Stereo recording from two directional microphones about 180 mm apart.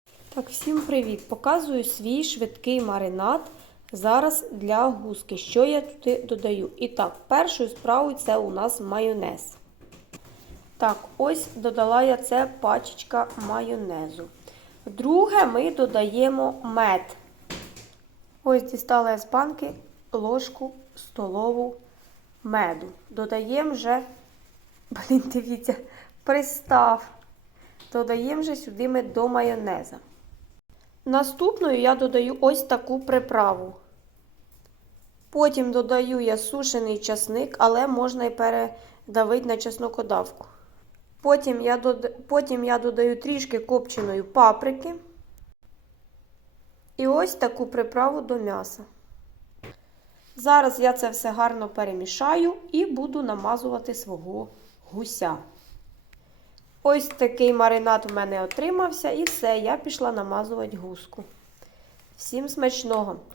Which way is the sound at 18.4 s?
20° right (ahead or behind).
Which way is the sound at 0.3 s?
30° right (ahead or behind).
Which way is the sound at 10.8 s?
25° right (ahead or behind).